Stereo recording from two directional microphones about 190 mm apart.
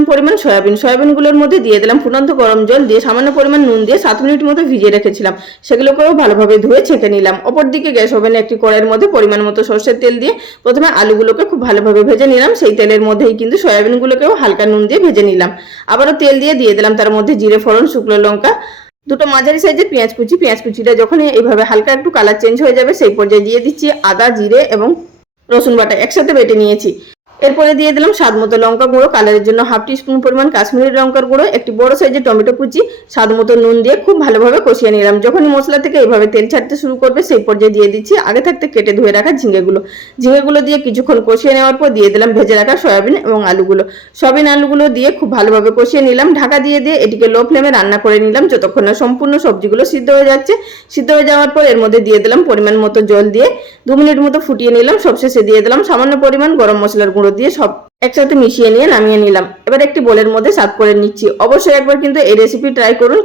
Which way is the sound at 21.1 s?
20° right (ahead or behind).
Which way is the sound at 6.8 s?
25° right (ahead or behind).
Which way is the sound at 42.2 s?
20° right (ahead or behind).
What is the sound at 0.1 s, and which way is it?
A woman's voice, 30° right (ahead or behind).